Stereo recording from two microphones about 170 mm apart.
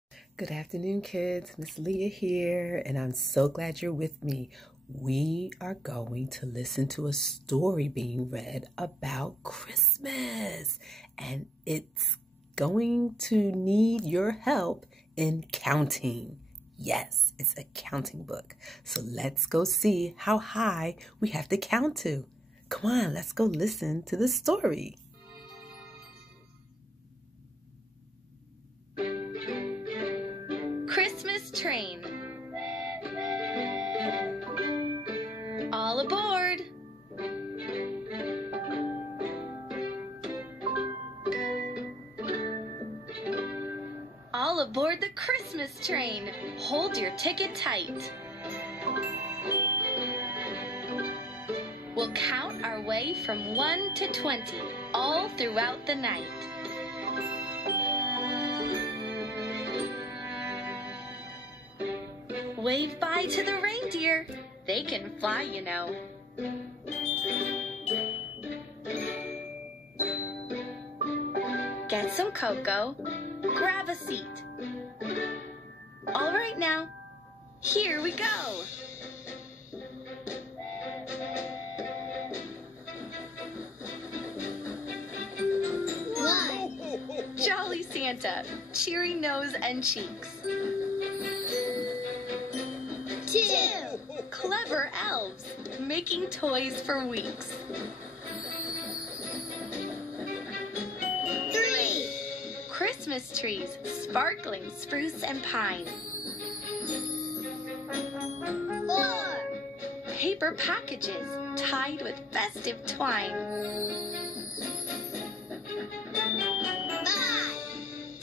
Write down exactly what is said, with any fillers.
Good afternoon, kids. Miss Leah here, and I'm so glad you're with me. We are going to listen to a story being read about Christmas, and it's going to need your help in counting. Yes, it's a counting book. So let's go see how high we have to count to. Come on, let's go listen to the story. Christmas train. All aboard. All aboard the Christmas train. Hold your ticket tight. We'll count our way from one to twenty all throughout the night. Wave bye to the reindeer. They can fly, you know. Get some cocoa. Grab a seat. All right now, here we go. One. Jolly Santa, cheery nose and cheeks. Two. Clever elves, making toys for weeks. Three. Christmas trees, sparkling spruce and pine. Four. Paper packages, tied with festive twine.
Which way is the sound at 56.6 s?
10° right (ahead or behind).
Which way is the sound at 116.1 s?
5° right (ahead or behind).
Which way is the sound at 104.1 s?
5° right (ahead or behind).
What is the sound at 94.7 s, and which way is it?
Music, 5° right (ahead or behind).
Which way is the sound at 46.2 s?
10° right (ahead or behind).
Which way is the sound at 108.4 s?
5° right (ahead or behind).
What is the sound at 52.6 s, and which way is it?
Speech, 5° right (ahead or behind).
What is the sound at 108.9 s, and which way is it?
Music, 15° left (ahead or behind).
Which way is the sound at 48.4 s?
10° right (ahead or behind).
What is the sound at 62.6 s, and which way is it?
Music, 90° right.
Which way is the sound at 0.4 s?
Centre (ahead or behind).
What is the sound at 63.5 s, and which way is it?
Speech, 5° right (ahead or behind).